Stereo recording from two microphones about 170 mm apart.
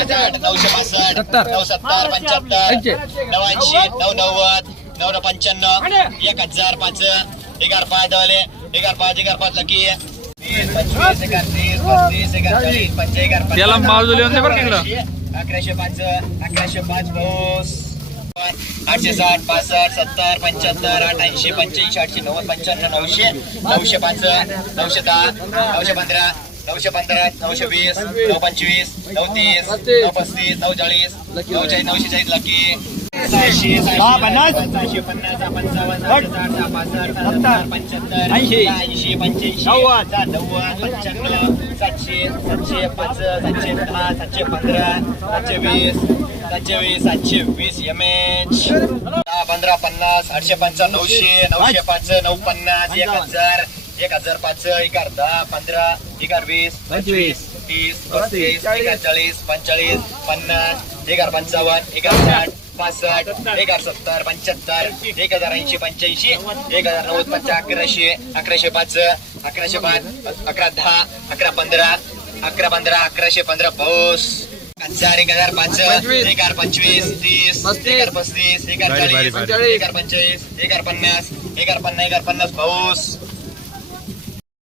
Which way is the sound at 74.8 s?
90° left.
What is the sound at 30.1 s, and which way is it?
Speech, 90° left.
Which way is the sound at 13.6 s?
Centre (ahead or behind).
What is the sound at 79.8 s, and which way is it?
Speech, 60° left (ahead or behind).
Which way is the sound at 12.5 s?
75° left (ahead or behind).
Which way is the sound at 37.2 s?
45° left (ahead or behind).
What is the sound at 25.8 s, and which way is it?
Speech, 75° left (ahead or behind).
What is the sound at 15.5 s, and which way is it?
Speech, 65° left (ahead or behind).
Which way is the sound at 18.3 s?
90° left.